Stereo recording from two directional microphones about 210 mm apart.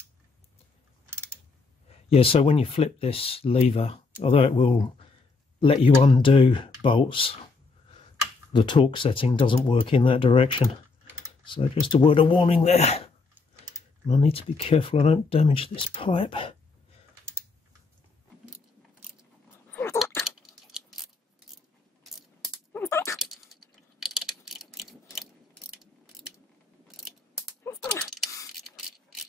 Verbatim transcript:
Yeah, so when you flip this lever, although it will let you undo bolts, the torque setting doesn't work in that direction. So just a word of warning there. And I need to be careful I don't damage this pipe.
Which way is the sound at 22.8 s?
15° left (ahead or behind).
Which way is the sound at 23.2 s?
Centre (ahead or behind).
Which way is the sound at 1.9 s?
25° left (ahead or behind).